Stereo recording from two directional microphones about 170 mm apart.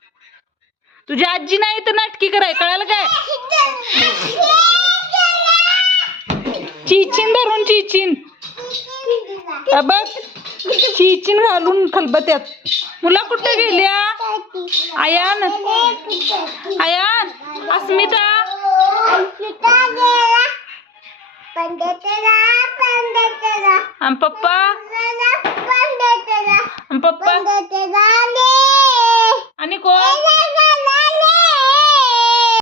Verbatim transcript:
तुझी आजी नाही तर नाटकी कराय, कळालं काय? चिचिन धरून चिचिन बघ, चिचिन घालून खलबत्यात. मुला कुठे गेल्या? आयान आयान अस्मिता आणि पप्पा पप्पा आणि कोण?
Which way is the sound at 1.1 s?
5° right (ahead or behind).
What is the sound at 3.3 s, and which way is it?
A child's voice, 25° right (ahead or behind).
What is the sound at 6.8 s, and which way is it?
A woman's voice, 10° right (ahead or behind).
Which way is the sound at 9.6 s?
10° right (ahead or behind).